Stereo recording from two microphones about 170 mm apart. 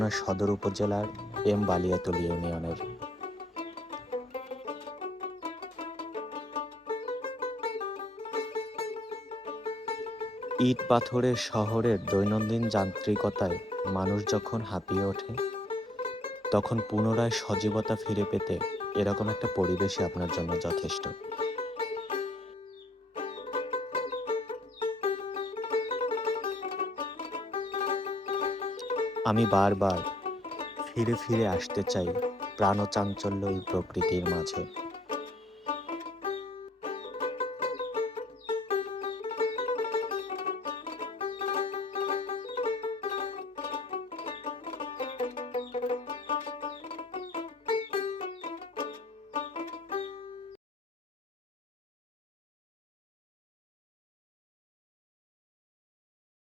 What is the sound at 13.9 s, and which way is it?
Speech, centre (ahead or behind).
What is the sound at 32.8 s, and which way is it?
Speech, centre (ahead or behind).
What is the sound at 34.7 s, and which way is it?
Music, 30° left (ahead or behind).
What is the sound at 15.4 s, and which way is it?
Music, 40° left (ahead or behind).